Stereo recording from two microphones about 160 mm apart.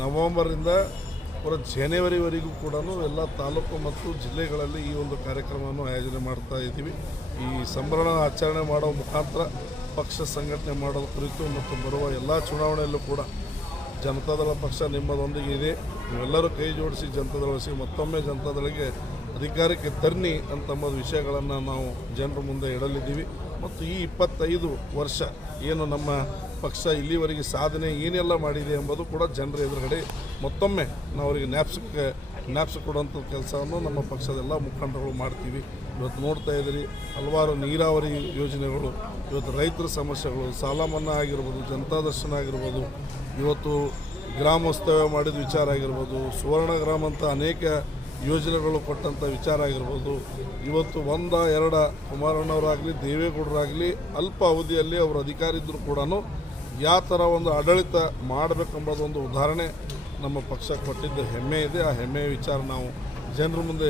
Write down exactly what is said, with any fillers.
ನವೆಂಬರಿಂದ ಪೂರ ಜನವರಿವರೆಗೂ ಕೂಡ ಎಲ್ಲ ತಾಲೂಕು ಮತ್ತು ಜಿಲ್ಲೆಗಳಲ್ಲಿ ಈ ಒಂದು ಕಾರ್ಯಕ್ರಮವನ್ನು ಆಯೋಜನೆ ಮಾಡ್ತಾ ಇದ್ದೀವಿ. ಈ ಸಂಭ್ರಮ ಆಚರಣೆ ಮಾಡೋ ಮುಖಾಂತರ ಪಕ್ಷ ಸಂಘಟನೆ ಮಾಡೋದ ಕುರಿತು ಮತ್ತು ಬರುವ ಎಲ್ಲ ಚುನಾವಣೆಯಲ್ಲೂ ಕೂಡ ಜನತಾದಳ ಪಕ್ಷ ನಿಮ್ಮದೊಂದಿಗೆ ಇದೆ. ನೀವೆಲ್ಲರೂ ಕೈ ಜೋಡಿಸಿ ಜನತಾದಳಿಸಿ ಮತ್ತೊಮ್ಮೆ ಜನತಾದಳಿಗೆ ಅಧಿಕಾರಕ್ಕೆ ತನ್ನಿ ಅಂತಂಬ ವಿಷಯಗಳನ್ನು ನಾವು ಜನರ ಮುಂದೆ ಇಡಲಿದ್ದೀವಿ. ಮತ್ತು ಈ ಇಪ್ಪತ್ತೈದು ವರ್ಷ ಏನು ನಮ್ಮ ಪಕ್ಷ ಇಲ್ಲಿವರೆಗೆ ಸಾಧನೆ ಏನೆಲ್ಲ ಮಾಡಿದೆ ಎಂಬುದು ಕೂಡ ಜನರ ಎದುರುಗಡೆ ಮತ್ತೊಮ್ಮೆ ನಾವು ಅವರಿಗೆ ಜ್ಞಾಪಿಸಕ್ಕೆ ಜ್ಞಾಪಿಸಿಕೊಡುವಂಥ ಕೆಲಸವನ್ನು ನಮ್ಮ ಪಕ್ಷದ ಎಲ್ಲ ಮುಖಂಡರುಗಳು ಮಾಡ್ತೀವಿ. ಇವತ್ತು ನೋಡ್ತಾ ಇದ್ದೀರಿ ಹಲವಾರು ನೀರಾವರಿ ಯೋಜನೆಗಳು, ಇವತ್ತು ರೈತರ ಸಮಸ್ಯೆಗಳು, ಸಾಲ ಮನ್ನಾ ಆಗಿರ್ಬೋದು, ಜನತಾ ದರ್ಶನ ಆಗಿರ್ಬೋದು, ಇವತ್ತು ಗ್ರಾಮೋತ್ಸವ ಮಾಡಿದ ವಿಚಾರ ಆಗಿರ್ಬೋದು, ಸುವರ್ಣ ಗ್ರಾಮ ಅಂತ ಅನೇಕ ಯೋಜನೆಗಳು ಕೊಟ್ಟಂಥ ವಿಚಾರ ಆಗಿರ್ಬೋದು. ಇವತ್ತು ಒಂದ ಎರಡ ಕುಮಾರಣ್ಣವರಾಗಲಿ ದೇವೇಗೌಡರಾಗಲಿ ಅಲ್ಪ ಅವಧಿಯಲ್ಲಿ ಅವರು ಅಧಿಕಾರ ಇದ್ದರೂ ಕೂಡ ಯಾವ ಥರ ಒಂದು ಆಡಳಿತ ಮಾಡಬೇಕೆಂಬುದೊಂದು ಉದಾಹರಣೆ ನಮ್ಮ ಪಕ್ಷ ಕೊಟ್ಟಿದ್ದ ಹೆಮ್ಮೆ ಇದೆ. ಆ ಹೆಮ್ಮೆಯ ವಿಚಾರ ನಾವು ಜನರ ಮುಂದೆ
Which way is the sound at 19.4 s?
25° left (ahead or behind).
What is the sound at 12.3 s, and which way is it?
Speech, 30° left (ahead or behind).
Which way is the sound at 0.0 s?
20° left (ahead or behind).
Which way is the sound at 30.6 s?
20° left (ahead or behind).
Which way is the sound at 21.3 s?
20° left (ahead or behind).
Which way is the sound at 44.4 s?
25° left (ahead or behind).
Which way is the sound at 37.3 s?
25° left (ahead or behind).